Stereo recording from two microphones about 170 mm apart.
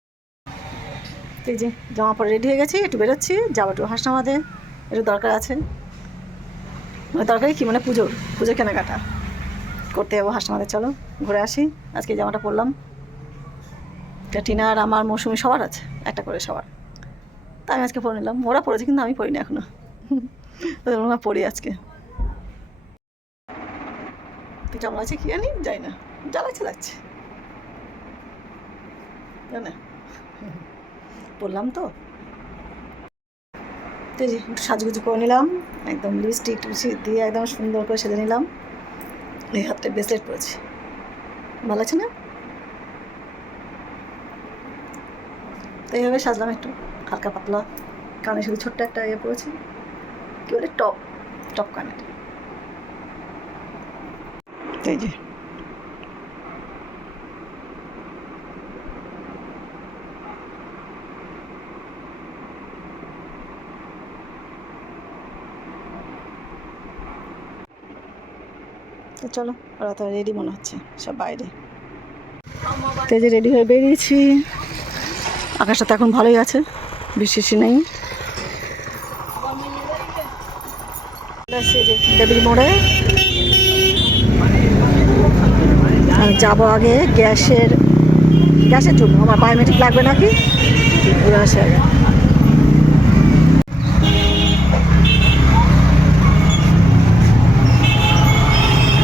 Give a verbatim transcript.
এই যে জামা পরে রেডি হয়ে গেছি, একটু বেরোচ্ছি, যাবো একটু হাসনাবাদে, একটু দরকার আছে, মানে দরকারই কি মানে পুজোর পুজোর কেনাকাটা করতে যাবো হাসনাবাদে। চলো ঘুরে আসি। আজকে জামাটা পরলাম, টিনার আমার মৌসুমি সবার আছে একটা করে সবার, তা আমি আজকে পরে নিলাম। ওরা পরেছে কিন্তু আমি পরিনি এখনো, ওরা পরি আজকে। তো কেমন আছে কি জানি, যাই না, যা লাগছে লাগছে জানে পরলাম তো। তো যে একটু সাজুগুজু করে নিলাম, একদম লিপস্টিক টিপস্টিক দিয়ে একদম সুন্দর করে সেজে নিলাম। এই হাতটা ব্রেসলেট পরেছি, ভালো আছে না? তো এইভাবে সাজলাম একটু হালকা পাতলা। কানে শুধু ছোট্ট একটা ইয়ে পরেছি, কী বলে টপ টপ কানের। এই যে তো চলো, ওরা তো রেডি মনে হচ্ছে সব বাইরে। তো যে রেডি হয়ে বেরিয়েছি, আকাশটা তো এখন ভালোই আছে, বৃষ্টি নেই। দেবীর মোড়ে যাবো আগে গ্যাসের গ্যাসের জন্য, আমার বায়োমেট্রিক লাগবে নাকি আসে আগে।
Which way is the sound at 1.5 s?
5° right (ahead or behind).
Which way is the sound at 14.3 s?
Centre (ahead or behind).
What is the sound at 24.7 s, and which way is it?
Speech, centre (ahead or behind).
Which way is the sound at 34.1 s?
Centre (ahead or behind).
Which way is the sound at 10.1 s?
Centre (ahead or behind).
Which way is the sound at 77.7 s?
65° left (ahead or behind).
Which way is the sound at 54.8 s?
5° left (ahead or behind).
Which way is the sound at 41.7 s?
Centre (ahead or behind).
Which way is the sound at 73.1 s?
25° left (ahead or behind).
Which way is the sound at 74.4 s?
65° left (ahead or behind).